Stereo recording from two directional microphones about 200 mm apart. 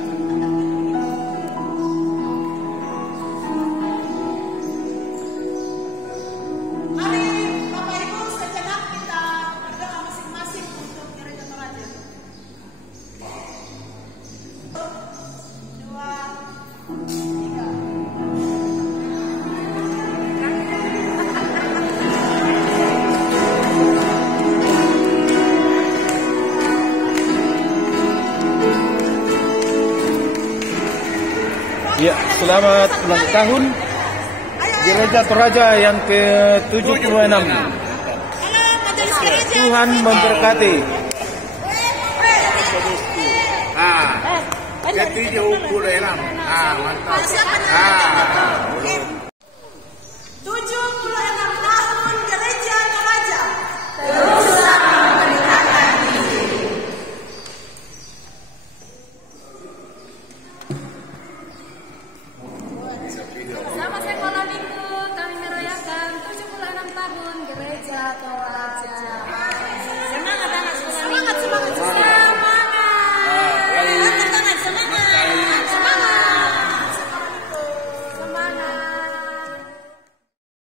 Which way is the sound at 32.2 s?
10° left (ahead or behind).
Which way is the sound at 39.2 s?
40° left (ahead or behind).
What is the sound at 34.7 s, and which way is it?
Speech, 15° left (ahead or behind).